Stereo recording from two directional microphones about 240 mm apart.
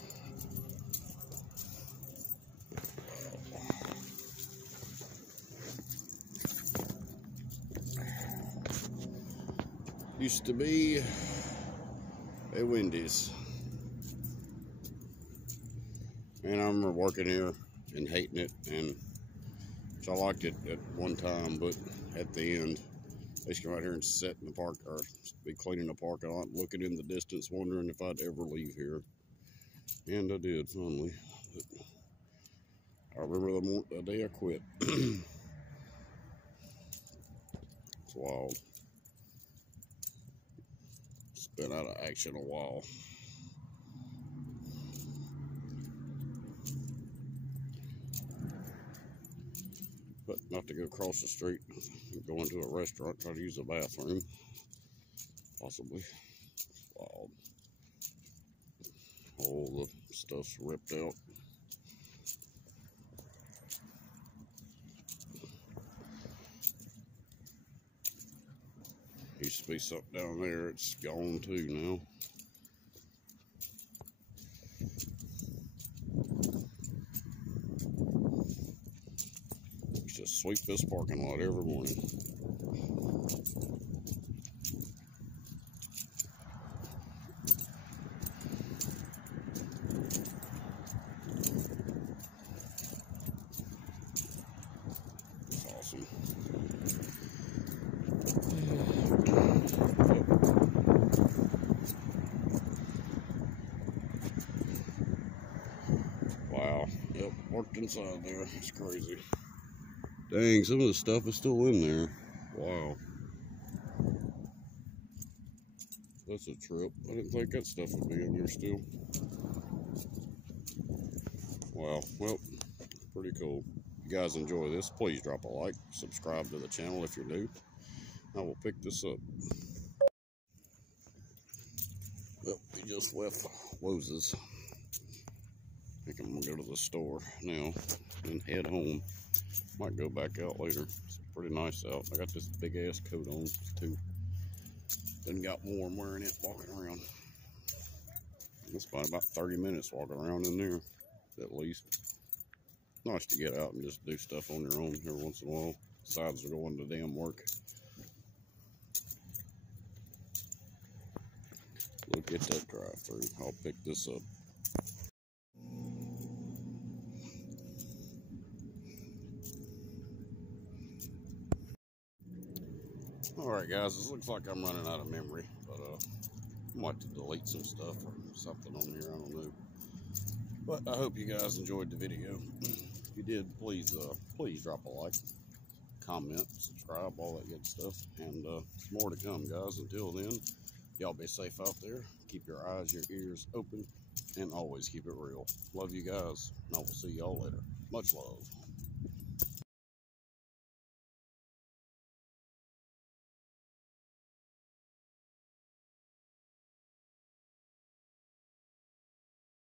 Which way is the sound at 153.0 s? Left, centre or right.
Centre.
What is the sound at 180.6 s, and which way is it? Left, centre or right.
Speech, centre.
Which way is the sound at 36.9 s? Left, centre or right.
Centre.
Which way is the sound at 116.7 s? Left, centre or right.
Left.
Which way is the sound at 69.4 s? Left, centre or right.
Centre.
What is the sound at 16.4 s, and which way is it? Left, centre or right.
Speech, centre.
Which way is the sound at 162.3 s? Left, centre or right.
Centre.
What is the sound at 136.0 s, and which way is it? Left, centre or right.
Speech, centre.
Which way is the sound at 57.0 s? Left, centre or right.
Centre.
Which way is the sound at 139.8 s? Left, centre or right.
Centre.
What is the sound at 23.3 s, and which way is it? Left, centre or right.
Speech, centre.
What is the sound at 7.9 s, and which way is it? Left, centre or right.
Dog, centre.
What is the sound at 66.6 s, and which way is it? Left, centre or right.
Keys jangling, centre.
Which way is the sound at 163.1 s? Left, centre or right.
Centre.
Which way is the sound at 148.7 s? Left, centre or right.
Centre.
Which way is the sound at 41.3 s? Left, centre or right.
Centre.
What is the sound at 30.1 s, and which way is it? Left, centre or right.
Speech, centre.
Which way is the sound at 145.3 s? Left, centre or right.
Centre.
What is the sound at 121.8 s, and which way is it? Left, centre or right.
Speech, centre.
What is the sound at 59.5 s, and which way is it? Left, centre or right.
Speech, centre.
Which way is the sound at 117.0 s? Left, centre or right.
Centre.